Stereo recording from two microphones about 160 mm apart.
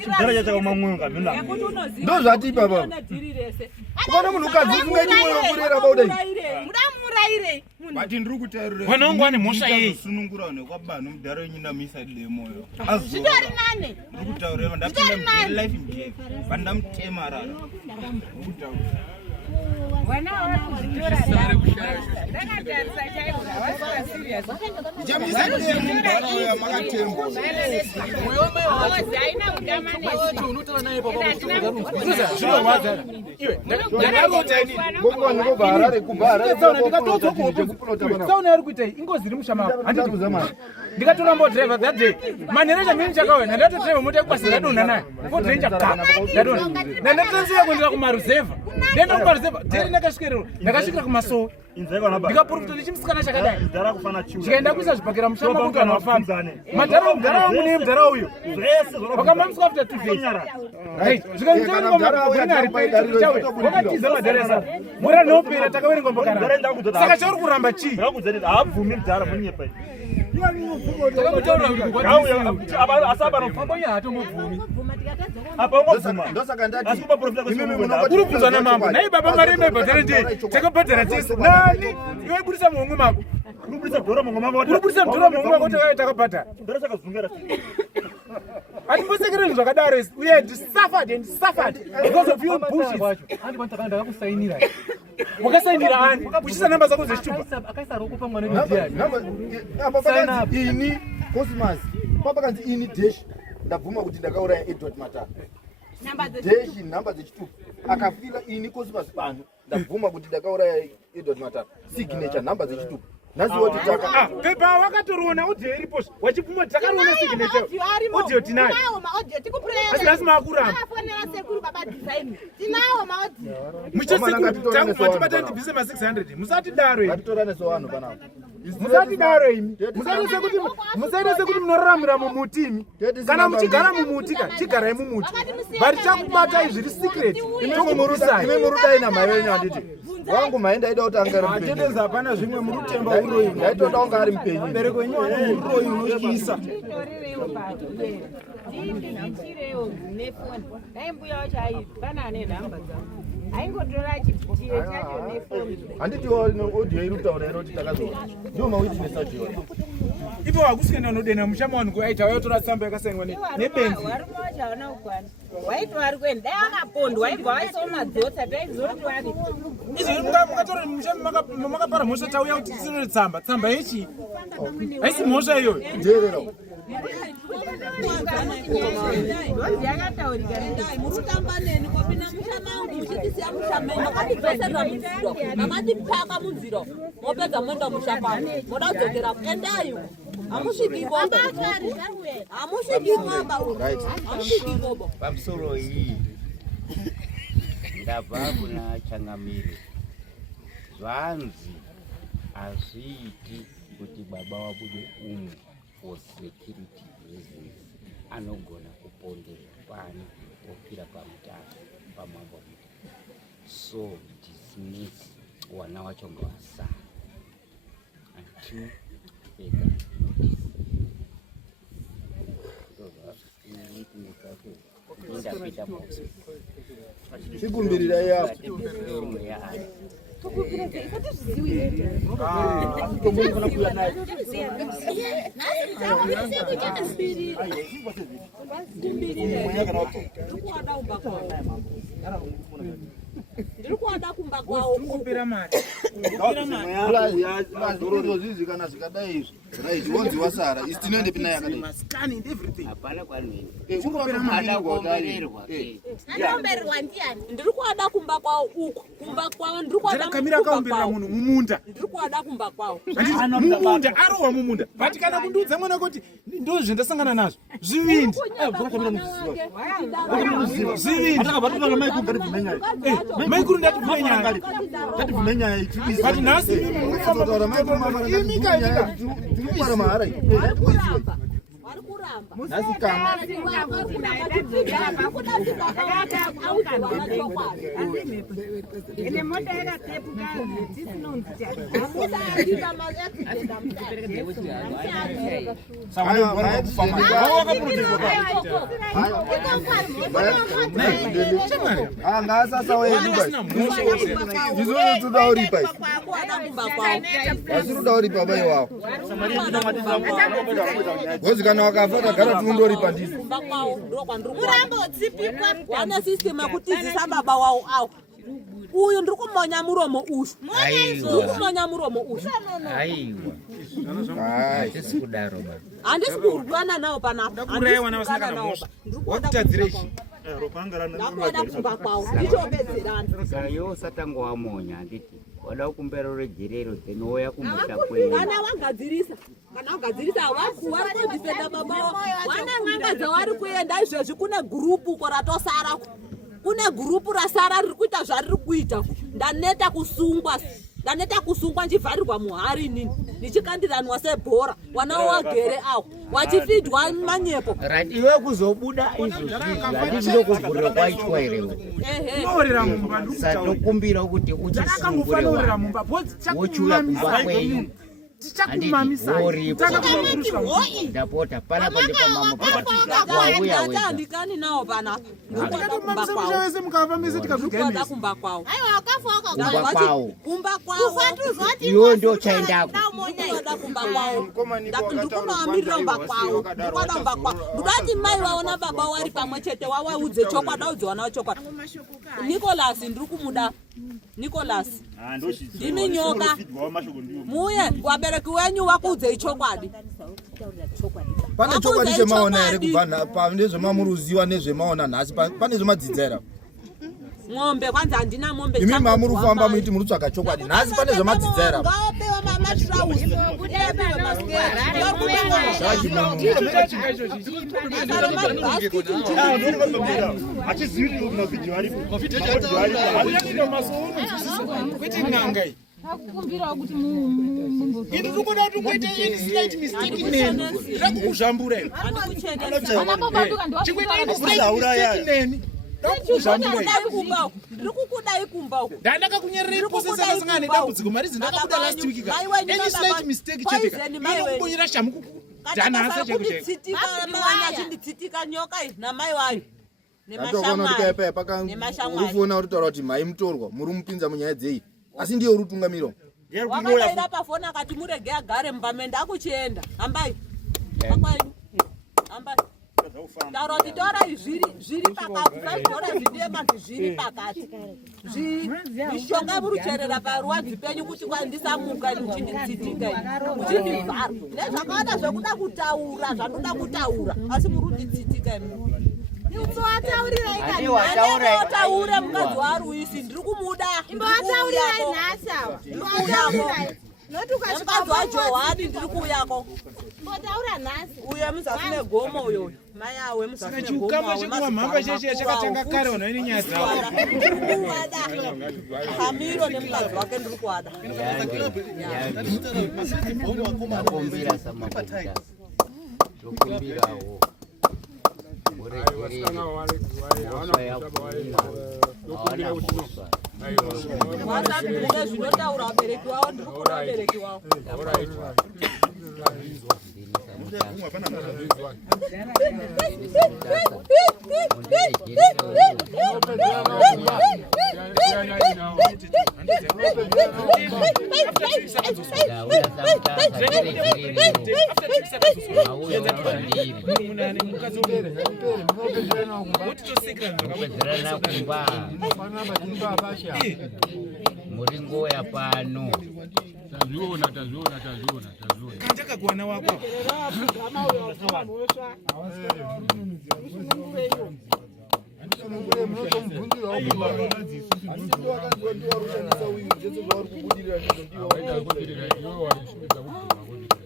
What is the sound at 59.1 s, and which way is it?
A man's voice, 25° right (ahead or behind).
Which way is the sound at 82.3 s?
25° right (ahead or behind).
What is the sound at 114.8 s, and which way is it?
Speech, 90° right.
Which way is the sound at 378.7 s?
25° right (ahead or behind).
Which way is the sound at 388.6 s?
Centre (ahead or behind).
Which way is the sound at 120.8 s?
15° left (ahead or behind).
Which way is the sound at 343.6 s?
10° right (ahead or behind).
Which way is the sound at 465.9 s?
30° right (ahead or behind).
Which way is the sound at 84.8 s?
35° right (ahead or behind).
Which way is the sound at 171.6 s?
10° right (ahead or behind).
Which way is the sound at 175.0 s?
10° right (ahead or behind).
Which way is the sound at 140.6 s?
20° left (ahead or behind).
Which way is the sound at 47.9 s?
35° right (ahead or behind).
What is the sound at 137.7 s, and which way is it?
Speech, 20° left (ahead or behind).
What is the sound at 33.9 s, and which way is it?
Speech, 90° right.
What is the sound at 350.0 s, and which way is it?
Speech, 40° right (ahead or behind).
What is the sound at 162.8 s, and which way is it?
Speech, 20° right (ahead or behind).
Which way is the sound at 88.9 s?
25° right (ahead or behind).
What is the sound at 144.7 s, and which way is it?
A man's voice, 25° right (ahead or behind).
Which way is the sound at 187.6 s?
35° right (ahead or behind).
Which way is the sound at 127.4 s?
10° left (ahead or behind).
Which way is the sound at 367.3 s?
40° right (ahead or behind).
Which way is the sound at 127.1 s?
5° right (ahead or behind).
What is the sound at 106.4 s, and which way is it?
Speech, 20° left (ahead or behind).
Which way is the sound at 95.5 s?
35° right (ahead or behind).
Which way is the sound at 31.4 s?
80° right.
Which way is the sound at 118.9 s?
20° left (ahead or behind).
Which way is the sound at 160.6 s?
90° right.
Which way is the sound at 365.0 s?
15° right (ahead or behind).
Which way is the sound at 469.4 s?
10° left (ahead or behind).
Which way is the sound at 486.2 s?
10° left (ahead or behind).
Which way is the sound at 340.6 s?
10° left (ahead or behind).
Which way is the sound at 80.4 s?
30° left (ahead or behind).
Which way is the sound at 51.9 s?
5° right (ahead or behind).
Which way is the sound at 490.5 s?
Centre (ahead or behind).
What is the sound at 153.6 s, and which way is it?
Speech, 10° right (ahead or behind).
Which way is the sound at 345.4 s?
30° right (ahead or behind).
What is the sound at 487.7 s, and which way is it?
Speech, 10° left (ahead or behind).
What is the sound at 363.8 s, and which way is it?
Speech, 60° right (ahead or behind).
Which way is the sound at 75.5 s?
5° right (ahead or behind).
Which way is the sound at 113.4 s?
20° right (ahead or behind).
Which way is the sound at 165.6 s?
10° left (ahead or behind).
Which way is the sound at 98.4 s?
15° left (ahead or behind).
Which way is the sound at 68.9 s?
15° left (ahead or behind).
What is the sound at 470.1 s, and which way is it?
Speech, 10° left (ahead or behind).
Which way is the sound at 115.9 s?
55° right (ahead or behind).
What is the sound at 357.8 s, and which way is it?
Speech, 90° right.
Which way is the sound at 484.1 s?
10° right (ahead or behind).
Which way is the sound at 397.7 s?
Centre (ahead or behind).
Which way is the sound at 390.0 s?
35° right (ahead or behind).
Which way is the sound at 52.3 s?
25° right (ahead or behind).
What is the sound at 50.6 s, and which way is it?
A man's voice, 25° right (ahead or behind).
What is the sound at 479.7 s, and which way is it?
A child's voice, 15° right (ahead or behind).